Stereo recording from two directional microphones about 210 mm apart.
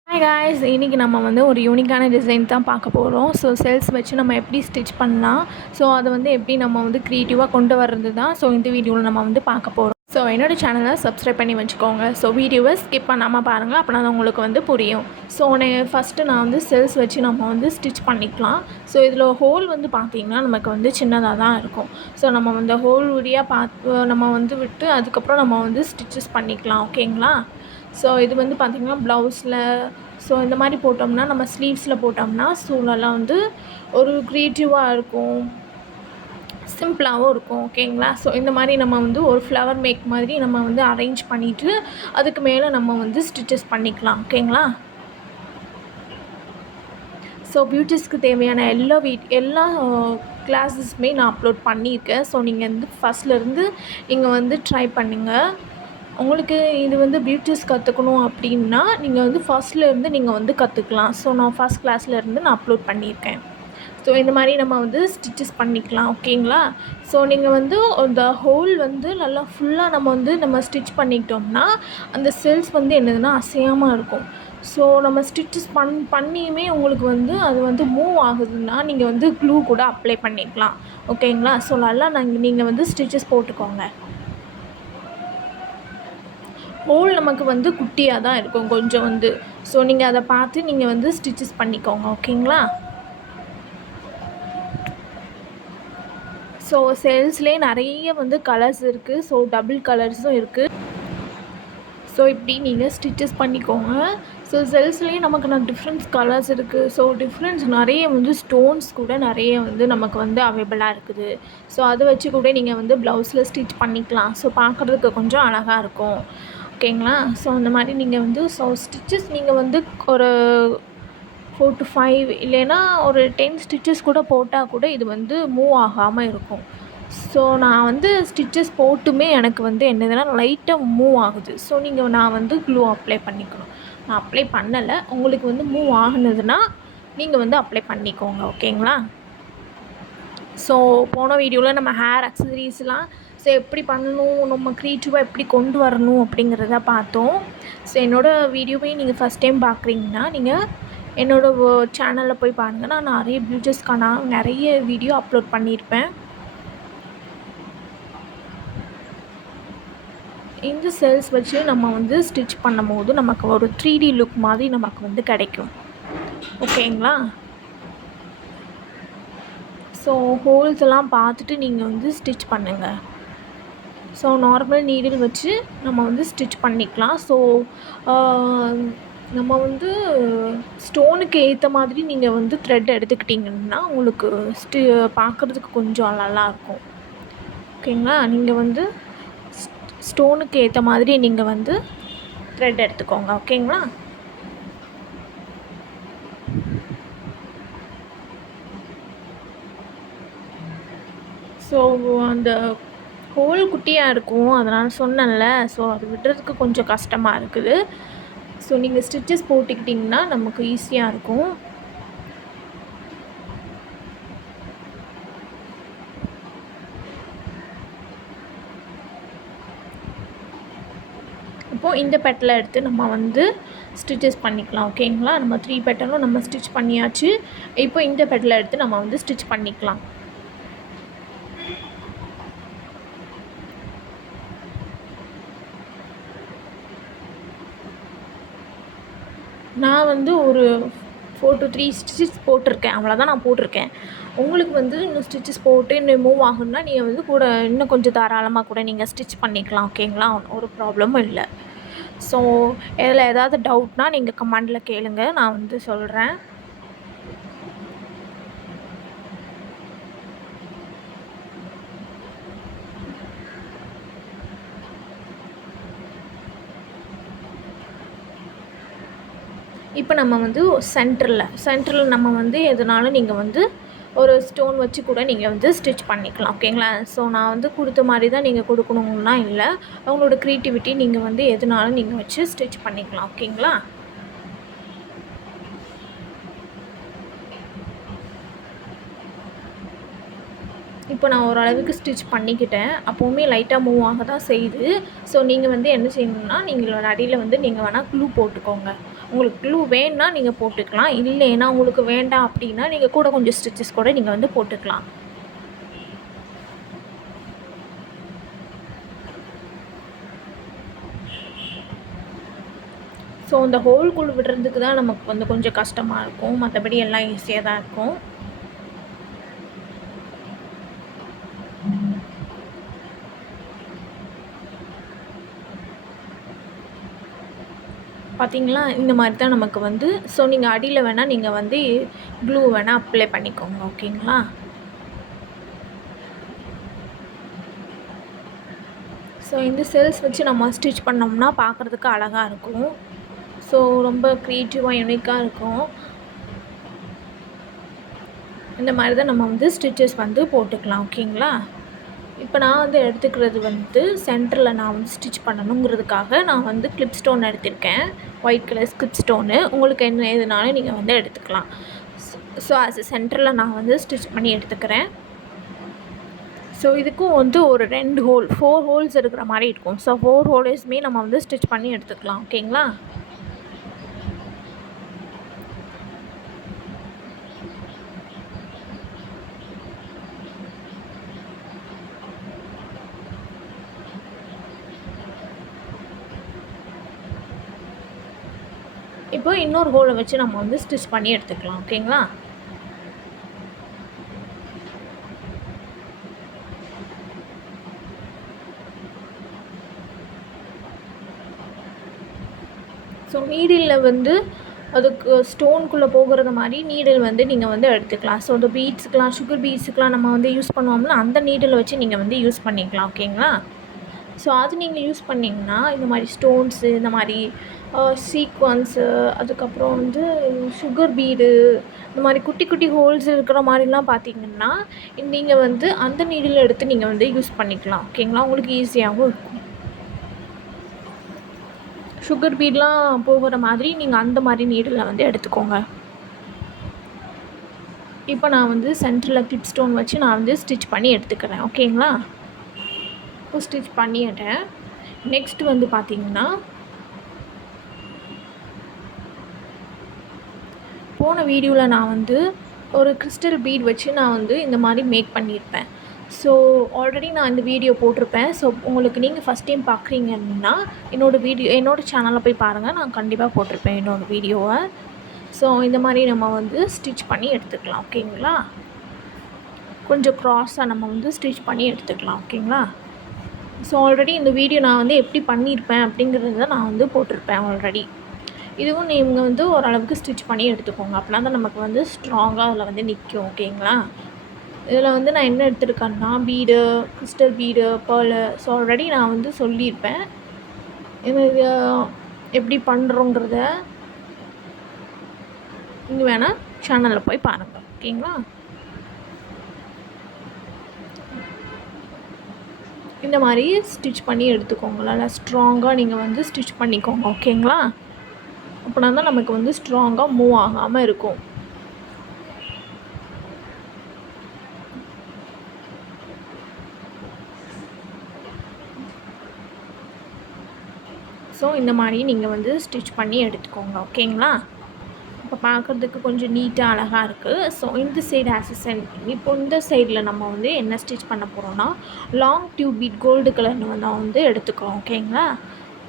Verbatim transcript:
Hi guys, இன்றைக்கி நம்ம வந்து ஒரு யூனிக்கான டிசைன் தான் பார்க்க போகிறோம். ஸோ செல்ஸ் வச்சு நம்ம எப்படி ஸ்டிச் பண்ணலாம், ஸோ அதை வந்து எப்படி நம்ம வந்து க்ரியேட்டிவாக கொண்டு வர்றது தான் ஸோ இந்த வீடியோவில் நம்ம வந்து பார்க்க போகிறோம். ஸோ என்னோடய சேனலை சப்ஸ்கிரைப் பண்ணி வச்சுக்கோங்க. ஸோ வீடியோவை ஸ்கிப் பண்ணாமல் பாருங்கள், அப்படின்னா தான் உங்களுக்கு வந்து புரியும். ஸோ நான் ஃபஸ்ட்டு நான் வந்து செல்ஸ் வச்சு நம்ம வந்து ஸ்டிச் பண்ணிக்கலாம். ஸோ இதில் ஹோல் வந்து பார்த்திங்கன்னா நமக்கு வந்து சின்னதாக தான் இருக்கும். ஸோ நம்ம வந்து ஹோல் வழியாக பார்த்து நம்ம வந்து விட்டு அதுக்கப்புறம் நம்ம வந்து ஸ்டிச்சஸ் பண்ணிக்கலாம். ஓகேங்களா? ஸோ இது வந்து பார்த்திங்கன்னா ப்ளவுஸில் ஸோ இந்த மாதிரி போட்டோம்னா நம்ம ஸ்லீவ்ஸில் போட்டோம்னா சூழலாம் வந்து ஒரு க்ரியேட்டிவாக இருக்கும், சிம்பிளாகவும் இருக்கும். ஓகேங்களா? ஸோ இந்த மாதிரி நம்ம வந்து ஒரு ஃப்ளவர் மேக் மாதிரி நம்ம வந்து அரேஞ்ச் பண்ணிவிட்டு அதுக்கு மேலே நம்ம வந்து ஸ்டிச்சஸ் பண்ணிக்கலாம். ஓகேங்களா? ஸோ பியூட்டிஸ்க்கு தேவையான எல்லா வீட் எல்லா கிளாஸஸுமே நான் அப்லோட் பண்ணியிருக்கேன். ஸோ நீங்கள் வந்து ஃபஸ்ட்லேருந்து நீங்கள் வந்து ட்ரை பண்ணுங்கள். உங்களுக்கு இது வந்து பியூட்டிஸ் கற்றுக்கணும் அப்படின்னா நீங்கள் வந்து ஃபஸ்ட்லேருந்து நீங்கள் வந்து கற்றுக்கலாம். ஸோ நான் ஃபஸ்ட் கிளாஸ்லேருந்து நான் அப்லோட் பண்ணியிருக்கேன். ஸோ இந்த மாதிரி நம்ம வந்து ஸ்டிச்சஸ் பண்ணிக்கலாம். ஓகேங்களா? ஸோ நீங்கள் வந்து அந்த ஹோல் வந்து நல்லா ஃபுல்லாக நம்ம வந்து நம்ம ஸ்டிச் பண்ணிக்கிட்டோம்னா அந்த செல்ஸ் வந்து என்னதுன்னா அசையாமல் இருக்கும். ஸோ நம்ம ஸ்டிச்சஸ் பண் பண்ணியுமே உங்களுக்கு வந்து அது வந்து மூவ் ஆகுதுன்னா நீங்கள் வந்து க்ளூ கூட அப்ளை பண்ணிக்கலாம். ஓகேங்களா? ஸோ நல்லா நாங்கள் நீங்கள் வந்து ஸ்டிச்சஸ் போட்டுக்கோங்க. ஹோல் நமக்கு வந்து குட்டியாக தான் இருக்கும் கொஞ்சம் வந்து. ஸோ நீங்கள் அதை பார்த்து நீங்கள் வந்து ஸ்டிச்சஸ் பண்ணிக்கோங்க. ஓகேங்களா? ஸோ செல்ஸ்லேயே நிறைய வந்து கலர்ஸ் இருக்குது. ஸோ டபுள் கலர்ஸும் இருக்குது. ஸோ இப்படி நீங்கள் ஸ்டிச்சஸ் பண்ணிக்கோங்க. ஸோ செல்ஸ்லேயே நமக்கு நான் டிஃப்ரெண்ட்ஸ் கலர்ஸ் இருக்குது. ஸோ டிஃப்ரெண்ட்ஸ் நிறைய வந்து ஸ்டோன்ஸ் கூட நிறைய வந்து நமக்கு வந்து அவைலபிளாக இருக்குது. ஸோ அதை வச்சு கூட நீங்கள் வந்து ப்ளவுஸில் ஸ்டிச் பண்ணிக்கலாம். ஸோ பார்க்குறதுக்கு கொஞ்சம் அழகாக இருக்கும். ஓகேங்களா? ஸோ அந்த மாதிரி நீங்கள் வந்து ஸோ ஸ்டிச்சஸ் நீங்கள் வந்து ஒரு ஃபோர் டு ஃபைவ் இல்லைன்னா ஒரு டென் ஸ்டிச்சஸ் கூட போட்டால் கூட இது வந்து மூவ் ஆகாமல் இருக்கும். ஸோ நான் வந்து ஸ்டிச்சஸ் போட்டுமே எனக்கு வந்து என்னதுன்னா லைட்டாக மூவ் ஆகுது. ஸோ நீங்கள் நான் வந்து க்ளூ அப்ளை பண்ணிக்கணும். நான் அப்ளை பண்ணலை, உங்களுக்கு வந்து மூவ் ஆகுனதுன்னா நீங்கள் வந்து அப்ளை பண்ணிக்கோங்க. ஓகேங்களா? ஸோ போன வீடியோவில் நம்ம ஹேர் அக்சசரிஸ்லாம் ஸோ எப்படி பண்ணணும், நம்ம க்ரியேட்டிவாக எப்படி கொண்டு வரணும் அப்படிங்கிறத பார்த்தோம். ஸோ என்னோடய வீடியோவை நீங்கள் ஃபஸ்ட் டைம் பார்க்குறீங்கன்னா நீங்கள் என்னோடய சேனலில் போய் பாருங்கள். நான் நிறைய பியூட்டிஸ்க்கான நிறைய வீடியோ அப்லோட் பண்ணியிருப்பேன். இந்த செல்ஸ் வச்சு நம்ம வந்து ஸ்டிச் பண்ணும் போது நமக்கு ஒரு த்ரீ டி லுக் மாதிரி நமக்கு வந்து கிடைக்கும். ஓகேங்களா? ஸோ ஹோல்ஸ் எல்லாம் பார்த்துட்டு நீங்கள் வந்து ஸ்டிச் பண்ணுங்கள். ஸோ நார்மல் நீடில் வச்சு நம்ம வந்து ஸ்டிச் பண்ணிக்கலாம். ஸோ நம்ம வந்து ஸ்டோனுக்கு ஏற்ற மாதிரி நீங்கள் வந்து த்ரெட் எடுத்துக்கிட்டிங்கன்னா உங்களுக்கு ஸ்டி பார்க்குறதுக்கு கொஞ்சம் நல்லாயிருக்கும். ஓகேங்களா? நீங்கள் வந்து ஸ்டோனுக்கு ஏற்ற மாதிரி நீங்கள் வந்து த்ரெட் எடுத்துக்கோங்க. ஓகேங்களா? ஸோ அந்த ஹோல் குட்டியாக இருக்கும், அதனால் சொன்னேன்ல. ஸோ அது விடுறதுக்கு கொஞ்சம் கஷ்டமாக இருக்குது. ஸோ நீங்கள் ஸ்டிச்சஸ் போட்டுக்கிட்டிங்கன்னா நமக்கு ஈஸியாக இருக்கும். இப்போது இந்த பெட்டலை எடுத்து நம்ம வந்து ஸ்டிச்சஸ் பண்ணிக்கலாம். ஓகேங்களா? நம்ம த்ரீ பெட்டலும் நம்ம ஸ்டிச் பண்ணியாச்சு. இப்போ இந்த பெட்டலை எடுத்து நம்ம வந்து ஸ்டிச் பண்ணிக்கலாம். நான் வந்து ஒரு ஃபோர் டு த்ரீ ஸ்டிச்சஸ் போட்டிருக்கேன், அவ்வளோதான் நான் போட்டிருக்கேன். உங்களுக்கு வந்து இன்னும் ஸ்டிச்சஸ் போட்டு இன்னும் மூவ் ஆகுன்னா நீங்கள் வந்து கூட இன்னும் கொஞ்சம் தாராளமாக கூட நீங்கள் ஸ்டிச் பண்ணிக்கலாம். ஓகேங்களா? ஒரு ப்ராப்ளமும் இல்லை. ஸோ இதில் ஏதாவது டவுட்னால் நீங்கள் கமெண்டில் கேளுங்க, நான் வந்து சொல்கிறேன். இப்போ நம்ம வந்து சென்டரில் சென்டரில் நம்ம வந்து எதுனாலும் நீங்கள் வந்து ஒரு ஸ்டோன் வச்சு கூட நீங்கள் வந்து ஸ்டிச் பண்ணிக்கலாம். ஓகேங்களா? ஸோ நான் வந்து கொடுத்த மாதிரி தான் நீங்கள் கொடுக்கணுன்னா இல்லை, அவங்களோட க்ரியேட்டிவிட்டி நீங்கள் வந்து எதுனாலும் நீங்கள் வச்சு ஸ்டிச் பண்ணிக்கலாம். ஓகேங்களா? இப்போ நான் ஓரளவுக்கு ஸ்டிச் பண்ணிக்கிட்டேன். அப்போவுமே லைட்டாக மூவ் ஆக தான் செய்யுது. ஸோ நீங்கள் வந்து என்ன செய்யணும்னா, நீங்களோட அடியில் வந்து நீங்கள் வேணால் க்ளூ போட்டுக்கோங்க. உங்களுக்கு க்ளூ வேணுன்னா நீங்கள் போட்டுக்கலாம், இல்லைன்னா உங்களுக்கு வேண்டாம் அப்படின்னா நீங்கள் கூட கொஞ்சம் ஸ்டிச்சஸ் கூட நீங்கள் வந்து போட்டுக்கலாம். ஸோ இந்த ஹோல்குள்ளே விடுறதுக்கு தான் நமக்கு வந்து கொஞ்சம் கஷ்டமாக இருக்கும், மற்றபடி எல்லாம் ஈஸியாக தான் இருக்கும். பார்த்திங்களா? இந்த மாதிரி தான் நமக்கு வந்து. ஸோ நீங்கள் அடியில் வேணால் நீங்கள் வந்து க்ளூ வேணால் அப்ளை பண்ணிக்கோங்க. ஓகேங்களா? ஸோ இந்த செல்ஸ் வச்சு நம்ம ஸ்டிச் பண்ணோம்னா பார்க்குறதுக்கு அழகாக இருக்கும். ஸோ ரொம்ப க்ரியேட்டிவாக யூனிக்காக இருக்கும். இந்த மாதிரி தான் நம்ம வந்து ஸ்டிச்சஸ் வந்து போட்டுக்கலாம். ஓகேங்களா? இப்போ நான் வந்து எடுத்துக்கிறது வந்து சென்டரில் நான் வந்து ஸ்டிச் பண்ணணுங்கிறதுக்காக நான் வந்து கிளிப் ஸ்டோன் எடுத்திருக்கேன், ஒயிட் கலர் கிளிப் ஸ்டோனு. உங்களுக்கு என்ன எதுனாலும் நீங்கள் வந்து எடுத்துக்கலாம். ஸோ அது சென்டரில் நான் வந்து ஸ்டிச் பண்ணி எடுத்துக்கிறேன். ஸோ இதுக்கும் வந்து ஒரு ரெண்டு ஹோல் ஃபோர் ஹோல்ஸ் இருக்கிற மாதிரி இருக்கும். ஸோ ஃபோர் ஹோல்ஸுமே நம்ம வந்து ஸ்டிச் பண்ணி எடுத்துக்கலாம். ஓகேங்களா? இப்போ இன்னொரு ஹோலை வச்சு நம்ம வந்து ஸ்டிச் பண்ணி எடுத்துக்கலாம். ஓகேங்களா? ஸோ நீடிலில் வந்து அதுக்கு ஸ்டோனுக்குள்ளே போகிறது மாதிரி நீடில் வந்து நீங்கள் வந்து எடுத்துக்கலாம். ஸோ அந்த பீட்ஸுக்கெலாம் சுகர் பீட்ஸுக்கெலாம் நம்ம வந்து யூஸ் பண்ணுவோம்ல, அந்த நீடில் வச்சு நீங்கள் வந்து யூஸ் பண்ணிக்கலாம். ஓகேங்களா? ஸோ அது நீங்கள் யூஸ் பண்ணிங்கன்னா இந்த மாதிரி ஸ்டோன்ஸு, இந்த மாதிரி சீக்வன்ஸு, அதுக்கப்புறம் வந்து சுகர் பீடு, இந்த மாதிரி குட்டி குட்டி ஹோல்ஸ் இருக்கிற மாதிரிலாம் பார்த்திங்கன்னா நீங்கள் வந்து அந்த நீடில் எடுத்து நீங்கள் வந்து யூஸ் பண்ணிக்கலாம். ஓகேங்களா? உங்களுக்கு ஈஸியாகவும் இருக்கும். சுகர் பீட்லாம் போகிற மாதிரி நீங்கள் அந்த மாதிரி நீடில் வந்து எடுத்துக்கோங்க. இப்போ நான் வந்து சென்டரில் கிளிப் ஸ்டோன் வச்சு நான் வந்து ஸ்டிச் பண்ணி எடுத்துக்கிறேன். ஓகேங்களா? இப்போ ஸ்டிச் பண்ணிட்டேன். நெக்ஸ்ட் வந்து பார்த்திங்கன்னா போன வீடியோவில் நான் வந்து ஒரு கிறிஸ்டல் பீட் வச்சு நான் வந்து இந்த மாதிரி மேக் பண்ணியிருப்பேன். ஸோ ஆல்ரெடி நான் இந்த வீடியோ போட்டிருப்பேன். ஸோ உங்களுக்கு நீங்கள் ஃபஸ்ட் டைம் பார்க்குறீங்கன்னா என்னோடய வீடியோ என்னோடய சேனலில் போய் பாருங்கள், நான் கண்டிப்பாக போட்டிருப்பேன் என்னோடய வீடியோவை. ஸோ இந்த மாதிரி நம்ம வந்து ஸ்டிச் பண்ணி எடுத்துக்கலாம். ஓகேங்களா? கொஞ்சம் க்ராஸாக நம்ம வந்து ஸ்டிச் பண்ணி எடுத்துக்கலாம். ஓகேங்களா? ஸோ ஆல்ரெடி இந்த வீடியோ நான் வந்து எப்படி பண்ணியிருப்பேன் அப்படிங்கிறத நான் வந்து போட்டிருப்பேன் ஆல்ரெடி. இதுவும் நீங்கள் வந்து ஓரளவுக்கு ஸ்டிச் பண்ணி எடுத்துக்கோங்க, அப்படின்னா தான் நமக்கு வந்து ஸ்ட்ராங்காக அதில் வந்து நிற்கும். ஓகேங்களா? இதில் வந்து நான் என்ன எடுத்துருக்கேன்னா bead, crystal bead, pearl. So already நான் வந்து சொல்லியிருப்பேன் எனக்கு எப்படி பண்ணுறோங்கிறத. நீங்கள் வேணால் சேனலில் போய் பாருங்கள். ஓகேங்களா? இந்த மாதிரி ஸ்டிச் பண்ணி எடுத்துக்கோங்க. நல்லா ஸ்ட்ராங்காக நீங்கள் வந்து ஸ்டிச் பண்ணிக்கோங்க. ஓகேங்களா? அப்படின்னா தான் நமக்கு வந்து ஸ்ட்ராங்காக மூவ் ஆகாமல் இருக்கும். ஸோ இந்த மாதிரி நீங்கள் வந்து ஸ்டிச் பண்ணி எடுத்துக்கோங்க. ஓகேங்களா? இப்போ பார்க்குறதுக்கு கொஞ்சம் நீட்டாக அழகாக இருக்குது. ஸோ இந்த சைடு ஆஸ் அ சென்ட் இப்போ இந்த சைடில் நம்ம வந்து என்ன ஸ்டிச் பண்ண போகிறோன்னா லாங் டியூப் பீட் கோல்டு கலர்னு வந்து வந்து எடுத்துக்கிறோம். ஓகேங்களா?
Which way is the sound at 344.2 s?
40° right (ahead or behind).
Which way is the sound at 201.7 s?
35° right (ahead or behind).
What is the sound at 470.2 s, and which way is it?
Speech, 40° right (ahead or behind).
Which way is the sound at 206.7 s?
45° right (ahead or behind).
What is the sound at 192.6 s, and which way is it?
Speech, 35° right (ahead or behind).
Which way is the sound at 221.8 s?
40° right (ahead or behind).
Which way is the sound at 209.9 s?
40° right (ahead or behind).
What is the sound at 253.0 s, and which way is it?
A woman's voice, 50° right (ahead or behind).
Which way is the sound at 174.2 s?
45° right (ahead or behind).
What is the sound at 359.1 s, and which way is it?
A woman's voice, 45° right (ahead or behind).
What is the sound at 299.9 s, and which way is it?
A woman's voice, 45° right (ahead or behind).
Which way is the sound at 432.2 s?
40° right (ahead or behind).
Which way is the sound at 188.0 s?
45° right (ahead or behind).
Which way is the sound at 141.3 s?
45° right (ahead or behind).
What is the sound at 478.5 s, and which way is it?
A woman's voice, 35° right (ahead or behind).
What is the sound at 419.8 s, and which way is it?
A woman's voice, 35° right (ahead or behind).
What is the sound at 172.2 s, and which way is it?
A woman's voice, 50° right (ahead or behind).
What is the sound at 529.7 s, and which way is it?
A woman's voice, 30° right (ahead or behind).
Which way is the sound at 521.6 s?
40° right (ahead or behind).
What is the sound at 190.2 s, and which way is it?
Speech, 45° right (ahead or behind).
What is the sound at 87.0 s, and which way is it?
A woman's voice, 35° right (ahead or behind).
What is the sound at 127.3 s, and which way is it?
A woman's voice, 35° right (ahead or behind).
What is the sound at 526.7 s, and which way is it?
A woman's voice, 45° right (ahead or behind).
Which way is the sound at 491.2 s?
30° right (ahead or behind).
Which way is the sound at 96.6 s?
45° right (ahead or behind).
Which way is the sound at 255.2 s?
55° right (ahead or behind).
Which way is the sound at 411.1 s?
45° right (ahead or behind).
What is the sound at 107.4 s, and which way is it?
Speech, 40° right (ahead or behind).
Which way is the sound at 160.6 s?
40° right (ahead or behind).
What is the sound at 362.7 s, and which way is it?
A woman's voice, 45° right (ahead or behind).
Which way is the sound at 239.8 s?
35° right (ahead or behind).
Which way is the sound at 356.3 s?
45° right (ahead or behind).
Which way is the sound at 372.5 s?
45° right (ahead or behind).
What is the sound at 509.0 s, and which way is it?
Speech, 35° right (ahead or behind).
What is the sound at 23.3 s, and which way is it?
A woman's voice, 45° right (ahead or behind).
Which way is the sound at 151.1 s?
45° right (ahead or behind).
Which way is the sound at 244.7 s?
40° right (ahead or behind).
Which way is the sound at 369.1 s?
55° right (ahead or behind).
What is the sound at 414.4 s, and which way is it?
A woman's voice, 35° right (ahead or behind).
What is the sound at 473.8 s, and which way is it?
A woman's voice, 35° right (ahead or behind).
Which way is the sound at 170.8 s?
45° right (ahead or behind).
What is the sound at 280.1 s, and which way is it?
A woman's voice, 45° right (ahead or behind).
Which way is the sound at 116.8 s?
40° right (ahead or behind).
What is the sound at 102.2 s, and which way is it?
A woman's voice, 40° right (ahead or behind).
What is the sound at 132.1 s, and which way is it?
A woman's voice, 45° right (ahead or behind).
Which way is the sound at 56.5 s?
40° right (ahead or behind).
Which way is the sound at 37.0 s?
45° right (ahead or behind).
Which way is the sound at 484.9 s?
35° right (ahead or behind).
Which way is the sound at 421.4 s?
40° right (ahead or behind).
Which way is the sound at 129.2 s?
50° right (ahead or behind).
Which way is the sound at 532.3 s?
30° right (ahead or behind).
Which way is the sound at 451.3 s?
40° right (ahead or behind).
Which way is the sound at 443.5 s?
40° right (ahead or behind).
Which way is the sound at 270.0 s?
40° right (ahead or behind).